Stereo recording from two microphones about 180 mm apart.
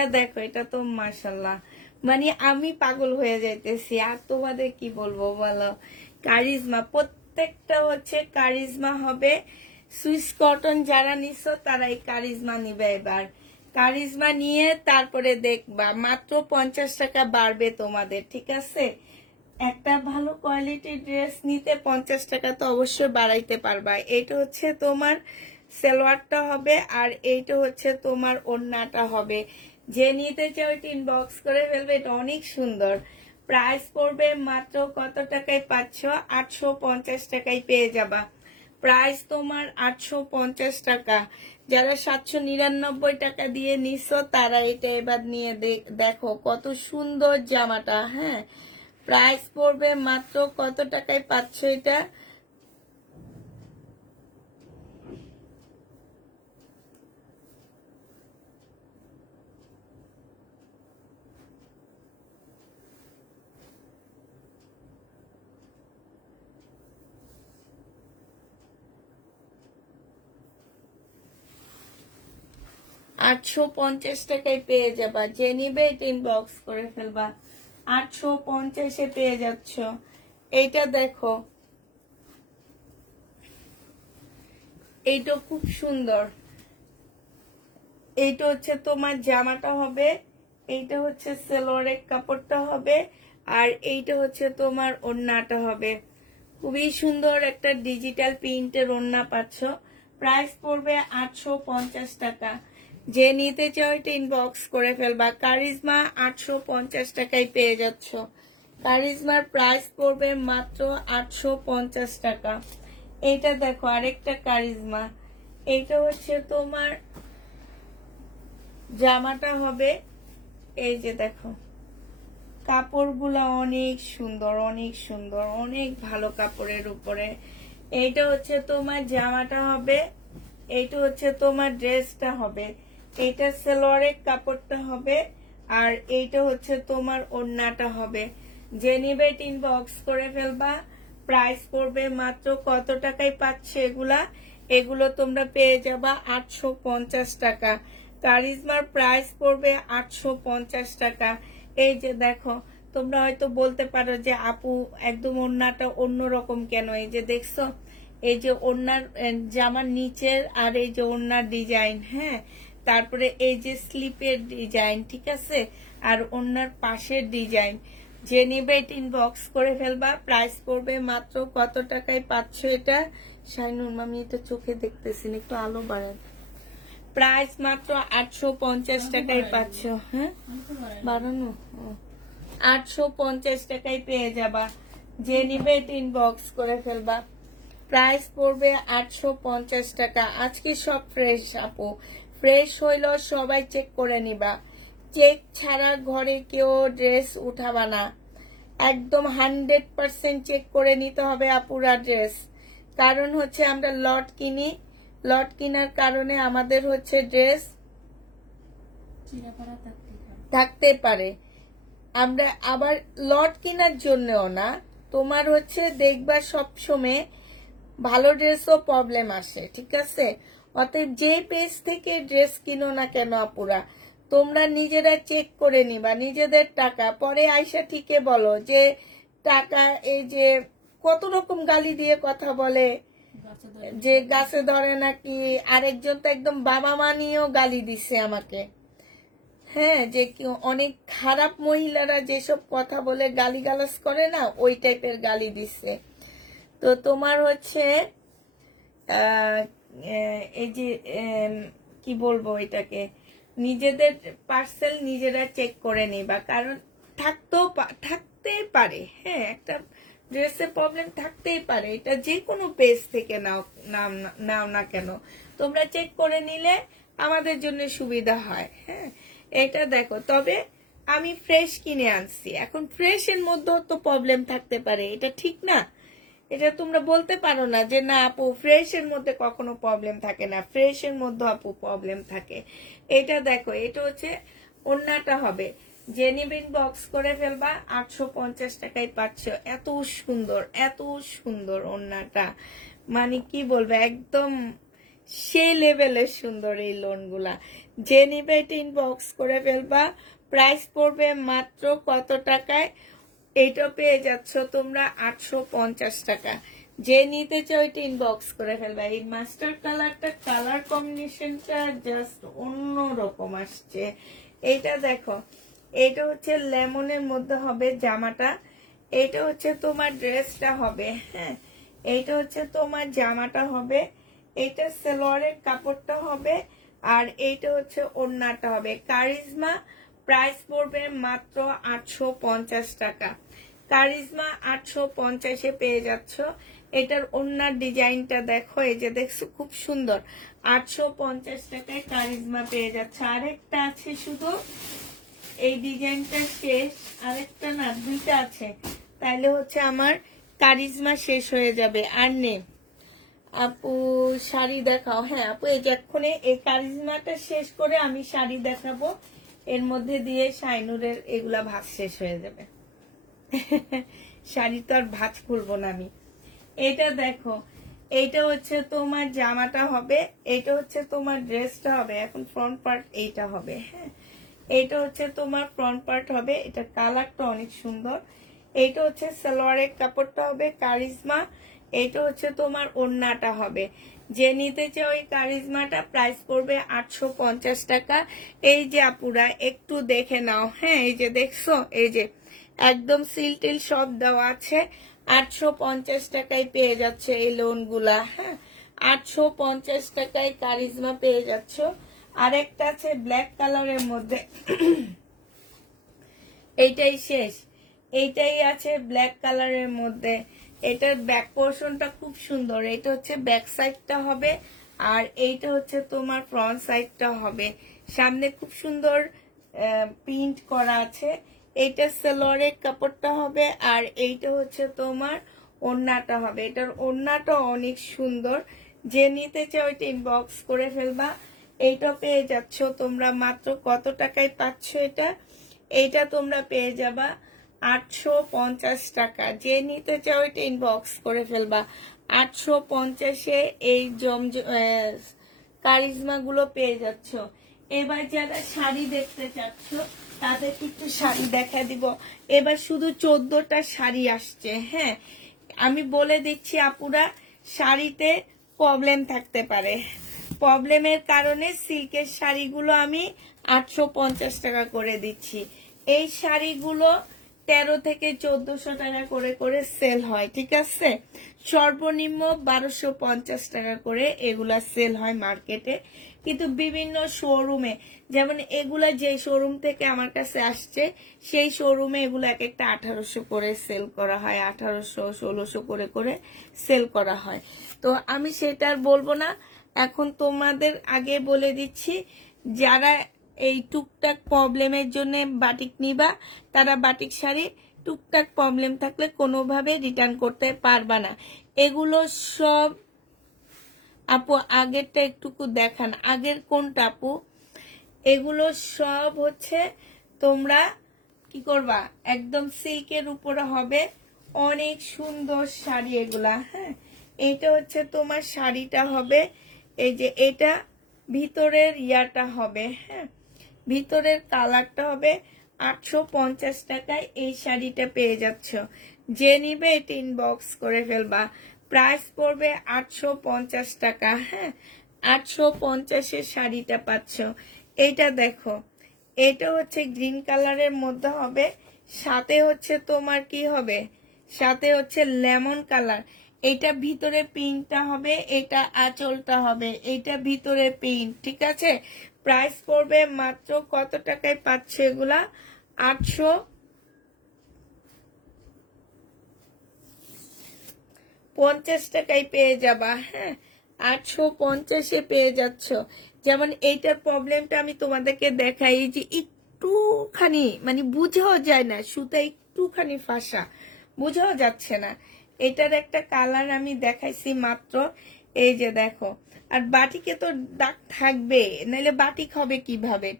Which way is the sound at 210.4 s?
25° left (ahead or behind).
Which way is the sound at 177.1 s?
40° left (ahead or behind).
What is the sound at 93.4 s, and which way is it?
Speech, 45° left (ahead or behind).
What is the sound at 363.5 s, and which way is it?
A woman's voice, 40° left (ahead or behind).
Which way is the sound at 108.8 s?
20° left (ahead or behind).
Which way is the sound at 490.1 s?
35° left (ahead or behind).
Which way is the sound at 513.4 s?
40° left (ahead or behind).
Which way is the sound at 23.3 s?
40° left (ahead or behind).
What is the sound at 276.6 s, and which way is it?
Speech, 50° left (ahead or behind).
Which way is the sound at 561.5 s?
45° left (ahead or behind).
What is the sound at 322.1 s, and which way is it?
Speech, 50° left (ahead or behind).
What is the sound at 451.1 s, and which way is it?
Speech, 25° left (ahead or behind).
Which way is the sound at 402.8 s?
35° left (ahead or behind).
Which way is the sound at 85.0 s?
45° left (ahead or behind).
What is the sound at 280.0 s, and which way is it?
Speech, 45° left (ahead or behind).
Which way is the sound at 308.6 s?
45° left (ahead or behind).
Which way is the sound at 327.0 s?
45° left (ahead or behind).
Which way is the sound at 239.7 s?
25° left (ahead or behind).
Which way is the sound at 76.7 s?
40° left (ahead or behind).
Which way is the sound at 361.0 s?
40° left (ahead or behind).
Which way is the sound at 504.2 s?
30° left (ahead or behind).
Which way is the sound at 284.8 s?
60° left (ahead or behind).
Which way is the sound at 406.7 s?
50° left (ahead or behind).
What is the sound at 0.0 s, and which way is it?
A woman's voice, 45° left (ahead or behind).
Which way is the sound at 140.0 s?
50° left (ahead or behind).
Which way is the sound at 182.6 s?
25° left (ahead or behind).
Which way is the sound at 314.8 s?
55° left (ahead or behind).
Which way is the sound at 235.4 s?
25° left (ahead or behind).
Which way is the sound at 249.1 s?
30° left (ahead or behind).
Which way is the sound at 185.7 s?
35° left (ahead or behind).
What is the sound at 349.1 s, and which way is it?
Speech, 45° left (ahead or behind).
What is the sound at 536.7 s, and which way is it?
Speech, 50° left (ahead or behind).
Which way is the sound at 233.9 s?
25° left (ahead or behind).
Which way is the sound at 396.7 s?
30° left (ahead or behind).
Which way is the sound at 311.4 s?
40° left (ahead or behind).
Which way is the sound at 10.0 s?
40° left (ahead or behind).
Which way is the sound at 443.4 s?
35° left (ahead or behind).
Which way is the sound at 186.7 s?
20° left (ahead or behind).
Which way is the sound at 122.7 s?
45° left (ahead or behind).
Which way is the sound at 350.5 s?
40° left (ahead or behind).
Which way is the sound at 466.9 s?
50° left (ahead or behind).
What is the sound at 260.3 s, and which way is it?
A woman's voice, 50° left (ahead or behind).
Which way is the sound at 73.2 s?
45° left (ahead or behind).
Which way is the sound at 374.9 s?
50° left (ahead or behind).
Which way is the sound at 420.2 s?
45° left (ahead or behind).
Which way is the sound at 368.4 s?
50° left (ahead or behind).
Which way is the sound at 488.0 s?
15° left (ahead or behind).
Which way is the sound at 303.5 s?
45° left (ahead or behind).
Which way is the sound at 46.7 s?
25° left (ahead or behind).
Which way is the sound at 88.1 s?
50° left (ahead or behind).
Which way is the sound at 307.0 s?
40° left (ahead or behind).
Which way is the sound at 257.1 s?
40° left (ahead or behind).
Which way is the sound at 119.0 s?
35° left (ahead or behind).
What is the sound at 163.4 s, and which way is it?
A woman's voice, 40° left (ahead or behind).